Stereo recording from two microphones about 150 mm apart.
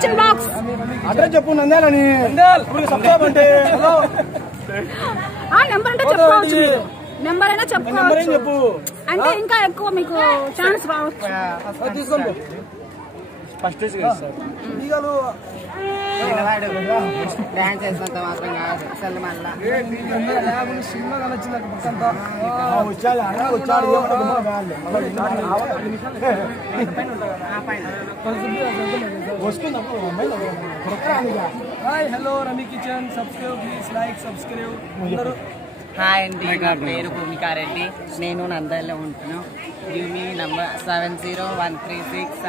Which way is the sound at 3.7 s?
50° right (ahead or behind).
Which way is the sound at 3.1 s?
30° left (ahead or behind).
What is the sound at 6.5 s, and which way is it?
A man's voice, 25° left (ahead or behind).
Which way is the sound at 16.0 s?
15° right (ahead or behind).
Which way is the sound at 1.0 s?
30° left (ahead or behind).